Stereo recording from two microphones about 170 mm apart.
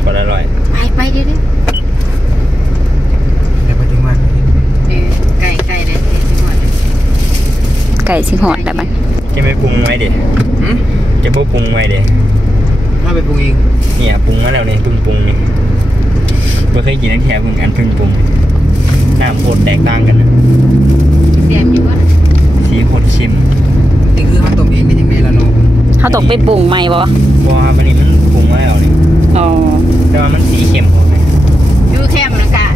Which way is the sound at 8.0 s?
10° right (ahead or behind).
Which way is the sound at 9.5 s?
90° right.